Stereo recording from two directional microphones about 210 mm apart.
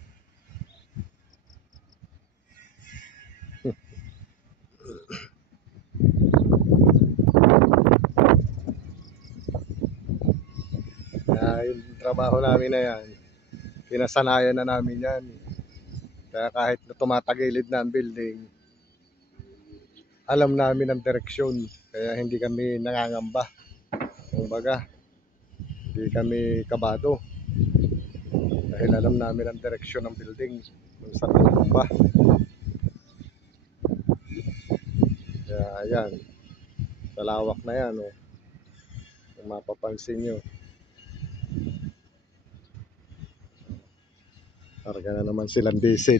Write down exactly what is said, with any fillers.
Uh, yung trabaho namin na yan, kinasanayan na namin yan. Kaya kahit na tumatagilid na ang building, alam namin ang direksyon. Kaya hindi kami nangangamba. Kumbaga, hindi kami kabado. Dahil alam namin ang direksyon ng building kung saan tumumba. Kaya ayan, sa lawak na yan, oh, kung mapapansin nyo. Karga na naman silang diesel.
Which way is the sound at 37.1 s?
5° left (ahead or behind).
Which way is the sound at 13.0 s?
55° left (ahead or behind).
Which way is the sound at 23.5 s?
45° left (ahead or behind).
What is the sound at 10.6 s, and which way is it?
Vehicle, 55° left (ahead or behind).